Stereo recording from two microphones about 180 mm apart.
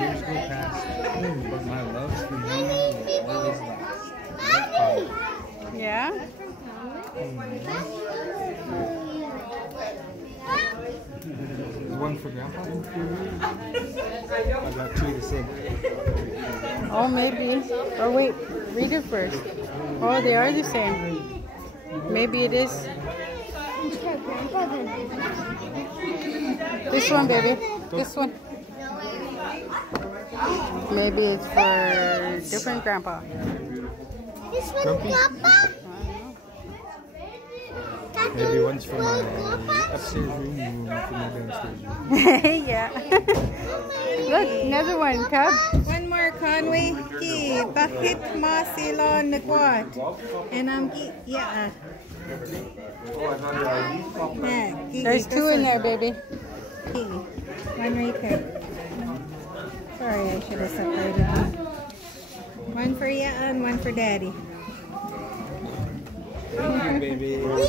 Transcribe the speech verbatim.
Years go past, but my love for you will always last. Yeah? Mm-hmm. One for Grandpa? I got two to say. Oh, maybe. Oh, wait. Read it first. Oh, they are the same. Maybe it is. This one, baby. This one. Maybe it's for different Grandpa. This one, Grandpa? Maybe one's for my upstairs room and one for my downstairs room. Yeah. Look, another one, Cub. One more, Conway. Ki, bakit mo sila nagwat? And I'm ki, yeah. There's two in there, baby. Ki, one right there. Sorry, I should have separated them. One for ya and one for Daddy. Baby.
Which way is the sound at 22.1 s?
20° left (ahead or behind).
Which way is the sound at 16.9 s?
20° left (ahead or behind).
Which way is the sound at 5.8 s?
10° left (ahead or behind).